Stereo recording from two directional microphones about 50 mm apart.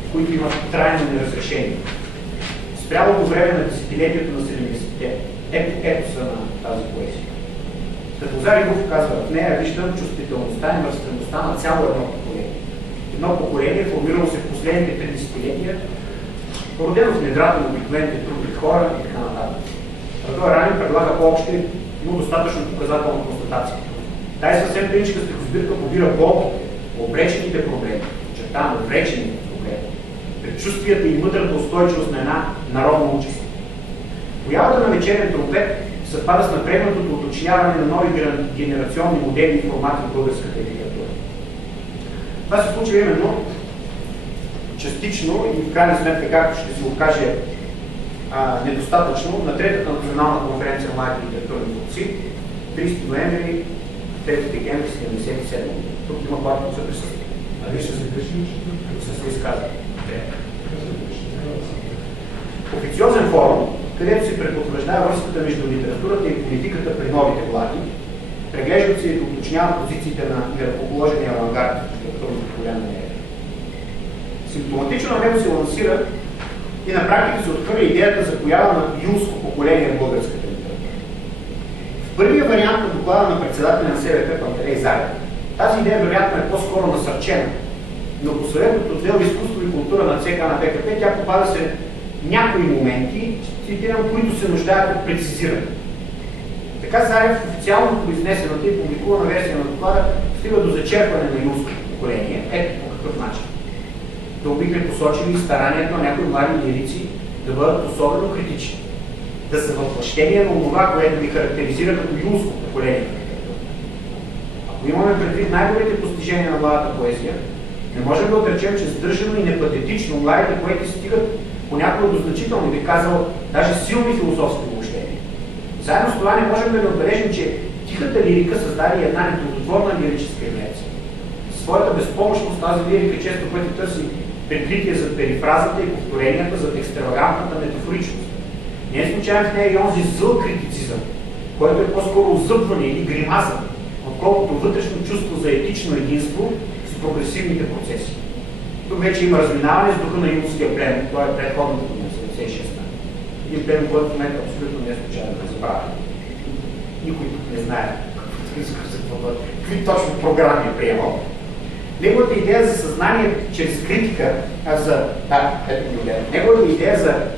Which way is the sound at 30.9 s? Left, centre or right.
Centre.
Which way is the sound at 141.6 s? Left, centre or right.
Centre.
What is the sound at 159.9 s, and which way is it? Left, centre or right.
A man's voice, left.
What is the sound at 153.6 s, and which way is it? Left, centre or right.
Speech, centre.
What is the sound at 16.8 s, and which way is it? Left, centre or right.
A man's voice, centre.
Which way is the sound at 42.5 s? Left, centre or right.
Centre.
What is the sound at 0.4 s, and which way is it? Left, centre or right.
A man's voice, centre.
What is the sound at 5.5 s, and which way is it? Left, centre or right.
A man's voice, centre.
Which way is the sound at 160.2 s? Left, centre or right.
Centre.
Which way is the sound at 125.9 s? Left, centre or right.
Centre.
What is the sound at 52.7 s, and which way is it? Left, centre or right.
A man's voice, centre.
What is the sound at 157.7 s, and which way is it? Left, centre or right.
A man's voice, centre.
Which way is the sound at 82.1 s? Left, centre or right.
Centre.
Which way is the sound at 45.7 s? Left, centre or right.
Centre.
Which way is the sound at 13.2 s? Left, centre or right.
Centre.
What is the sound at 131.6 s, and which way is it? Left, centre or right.
A man's voice, centre.